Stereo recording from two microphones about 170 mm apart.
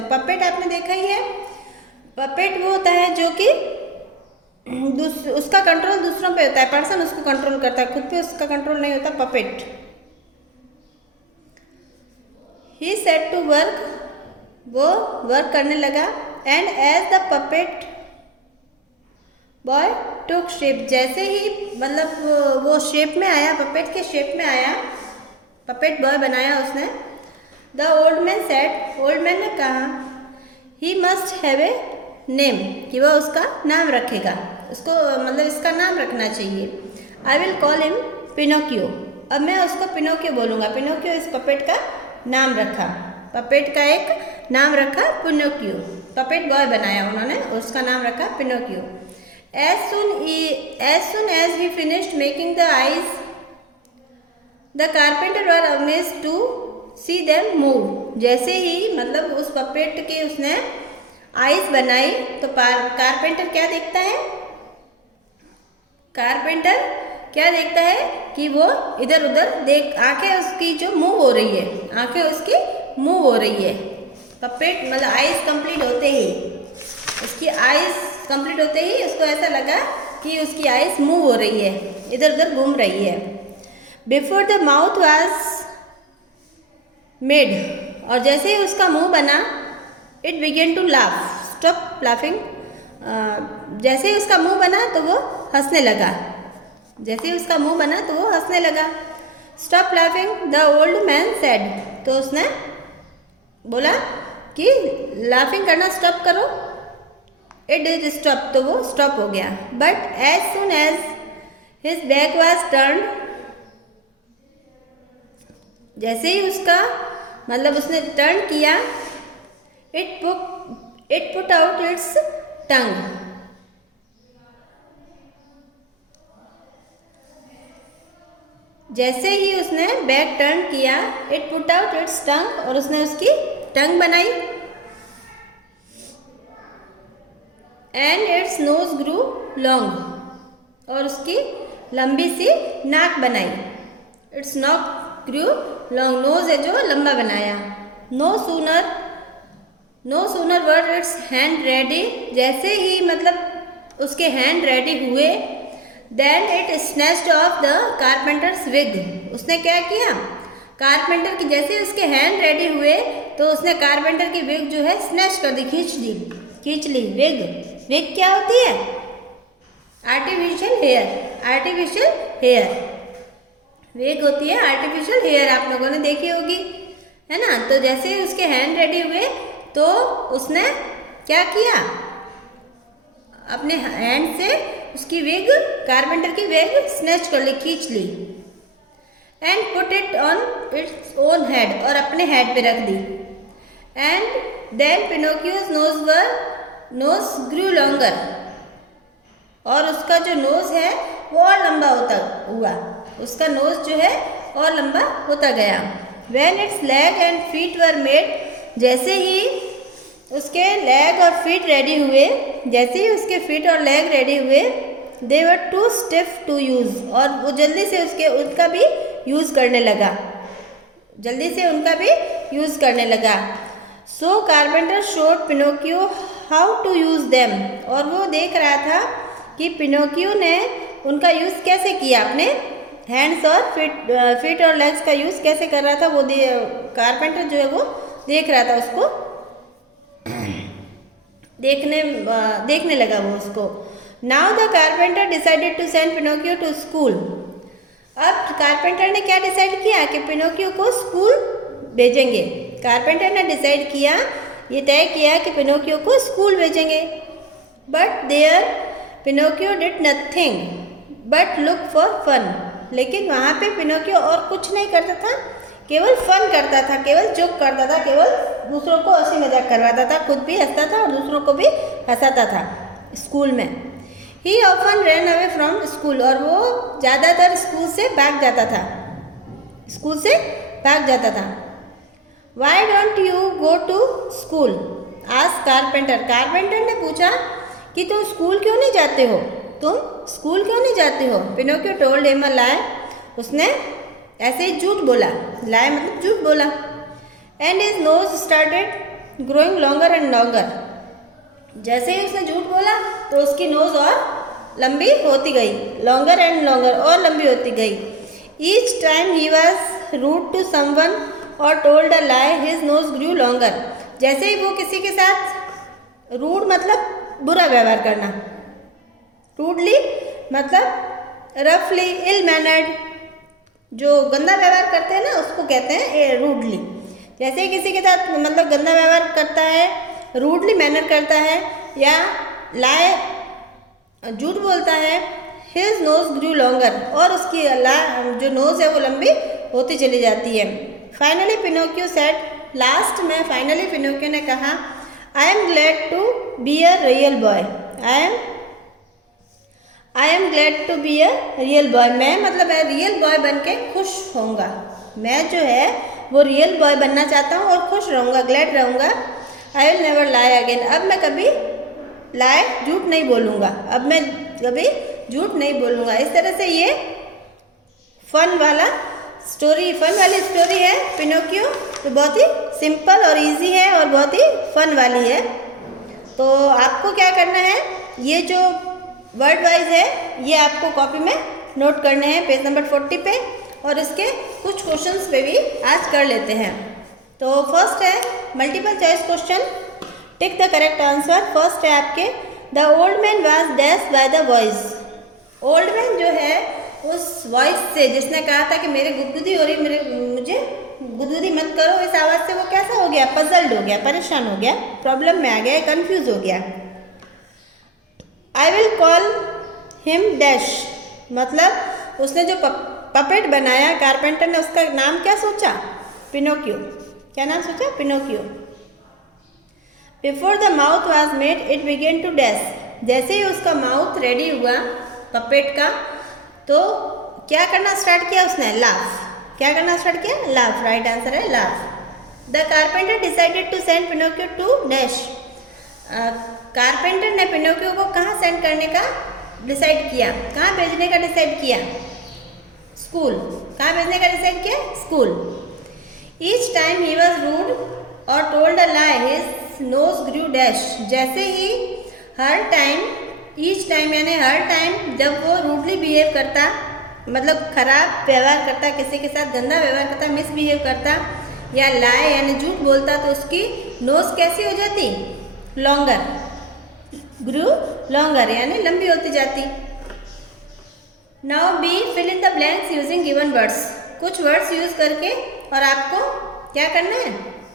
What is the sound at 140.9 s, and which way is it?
A woman's voice, 55° right (ahead or behind).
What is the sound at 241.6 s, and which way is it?
A woman's voice, 55° right (ahead or behind).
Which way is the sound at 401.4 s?
60° right (ahead or behind).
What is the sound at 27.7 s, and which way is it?
A woman's voice, 55° right (ahead or behind).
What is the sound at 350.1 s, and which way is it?
A woman's voice, 45° right (ahead or behind).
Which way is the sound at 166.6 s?
45° right (ahead or behind).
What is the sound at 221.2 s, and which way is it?
A woman's voice, 55° right (ahead or behind).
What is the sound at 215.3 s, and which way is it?
A woman's voice, 45° right (ahead or behind).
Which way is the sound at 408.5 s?
45° right (ahead or behind).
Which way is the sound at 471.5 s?
60° right (ahead or behind).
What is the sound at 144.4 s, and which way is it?
A woman's voice, 60° right (ahead or behind).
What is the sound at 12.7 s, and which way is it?
A woman's voice, 50° right (ahead or behind).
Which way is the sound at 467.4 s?
40° right (ahead or behind).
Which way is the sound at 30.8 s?
55° right (ahead or behind).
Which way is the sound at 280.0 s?
45° right (ahead or behind).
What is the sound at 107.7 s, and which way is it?
A woman's voice, 55° right (ahead or behind).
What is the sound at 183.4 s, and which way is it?
A woman's voice, 65° right (ahead or behind).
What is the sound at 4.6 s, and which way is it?
A woman's voice, 45° right (ahead or behind).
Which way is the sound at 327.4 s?
45° right (ahead or behind).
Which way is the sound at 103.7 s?
50° right (ahead or behind).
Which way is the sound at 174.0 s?
60° right (ahead or behind).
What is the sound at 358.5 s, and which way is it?
A woman's voice, 55° right (ahead or behind).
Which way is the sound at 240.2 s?
50° right (ahead or behind).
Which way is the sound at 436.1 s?
65° right (ahead or behind).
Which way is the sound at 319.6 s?
50° right (ahead or behind).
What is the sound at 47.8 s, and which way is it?
A woman's voice, 55° right (ahead or behind).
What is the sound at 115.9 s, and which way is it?
A woman's voice, 55° right (ahead or behind).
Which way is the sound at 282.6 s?
50° right (ahead or behind).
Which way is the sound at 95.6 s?
55° right (ahead or behind).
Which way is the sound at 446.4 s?
55° right (ahead or behind).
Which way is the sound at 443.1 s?
55° right (ahead or behind).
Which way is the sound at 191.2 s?
60° right (ahead or behind).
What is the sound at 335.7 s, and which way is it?
A woman's voice, 50° right (ahead or behind).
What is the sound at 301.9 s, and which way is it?
A woman's voice, 55° right (ahead or behind).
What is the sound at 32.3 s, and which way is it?
A woman's voice, 65° right (ahead or behind).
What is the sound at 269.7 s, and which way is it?
A woman's voice, 60° right (ahead or behind).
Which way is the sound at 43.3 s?
65° right (ahead or behind).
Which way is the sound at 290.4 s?
45° right (ahead or behind).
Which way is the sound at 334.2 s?
55° right (ahead or behind).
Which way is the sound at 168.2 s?
45° right (ahead or behind).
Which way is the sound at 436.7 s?
60° right (ahead or behind).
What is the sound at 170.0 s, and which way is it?
A woman's voice, 60° right (ahead or behind).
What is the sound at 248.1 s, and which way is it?
A woman's voice, 55° right (ahead or behind).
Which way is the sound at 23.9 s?
60° right (ahead or behind).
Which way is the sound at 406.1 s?
50° right (ahead or behind).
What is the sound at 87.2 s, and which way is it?
A woman's voice, 50° right (ahead or behind).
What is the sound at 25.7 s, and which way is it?
A woman's voice, 65° right (ahead or behind).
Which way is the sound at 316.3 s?
45° right (ahead or behind).